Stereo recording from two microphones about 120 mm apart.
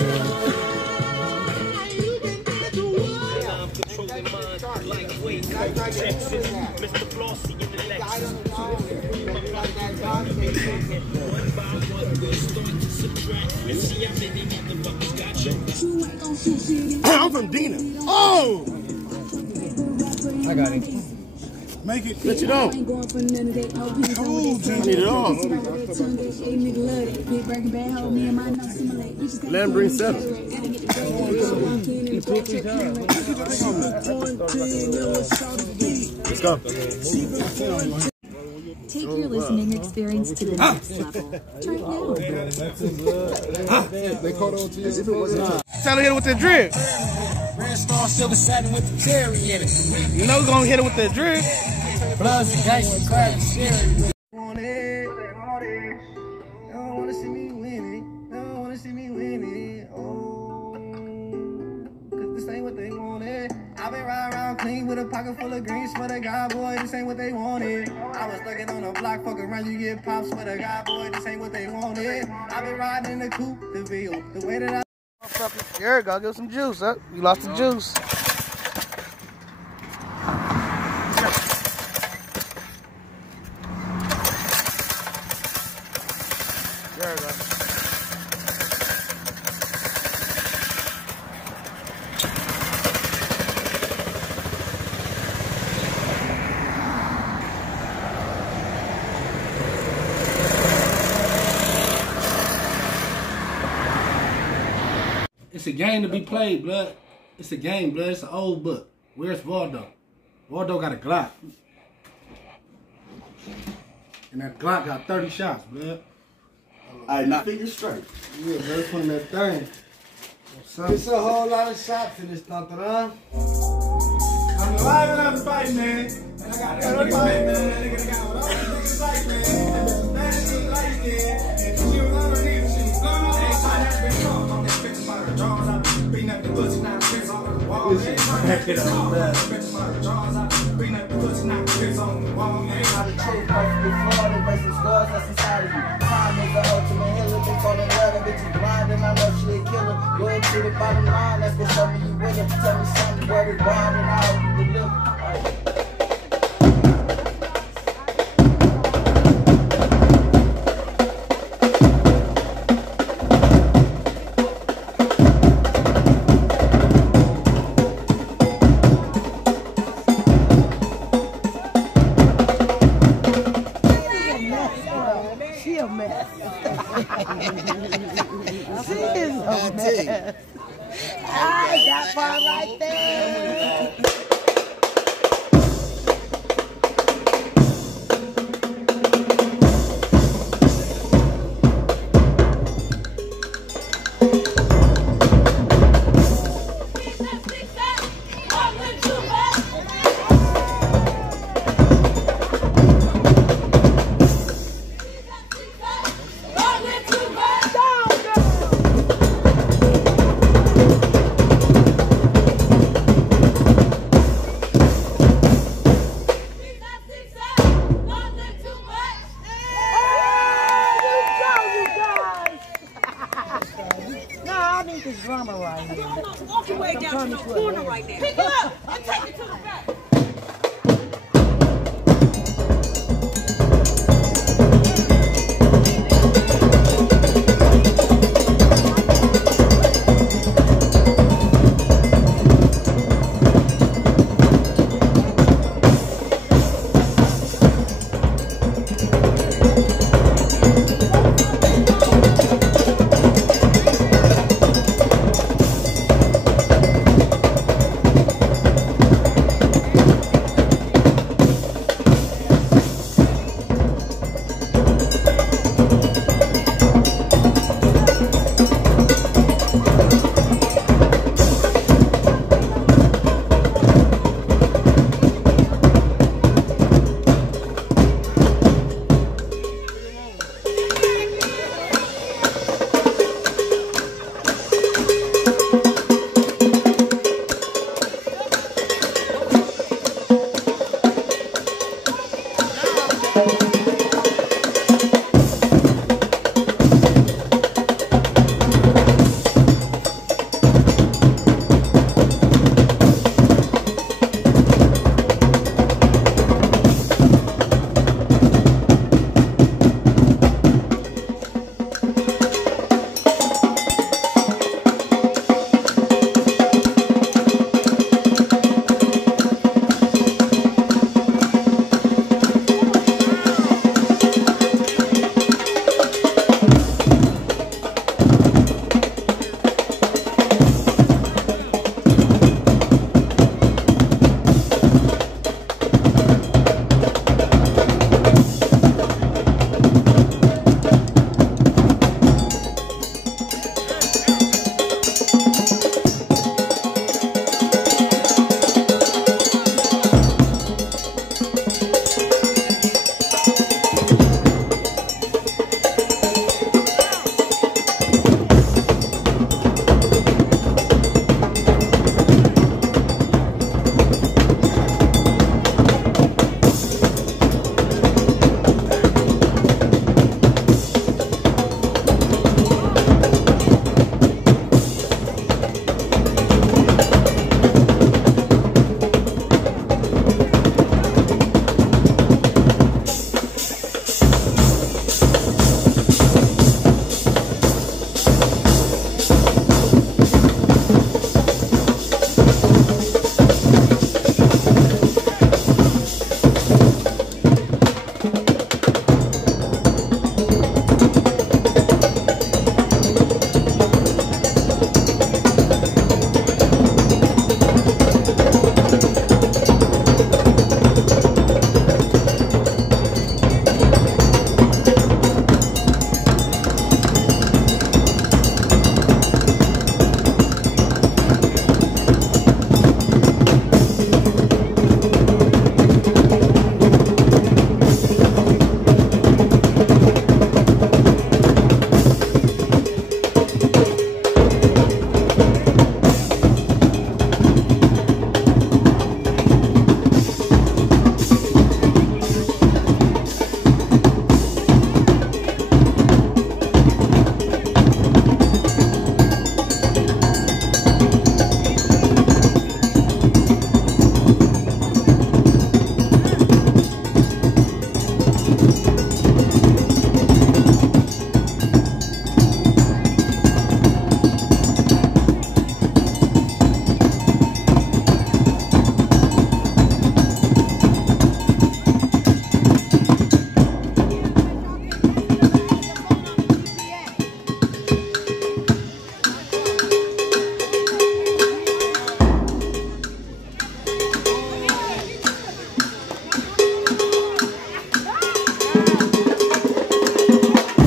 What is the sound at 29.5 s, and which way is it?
Speech, 25° left (ahead or behind).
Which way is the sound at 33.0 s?
30° right (ahead or behind).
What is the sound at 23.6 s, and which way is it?
Speech, 40° right (ahead or behind).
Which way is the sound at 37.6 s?
25° right (ahead or behind).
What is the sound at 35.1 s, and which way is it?
Music, 25° right (ahead or behind).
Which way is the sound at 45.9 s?
5° right (ahead or behind).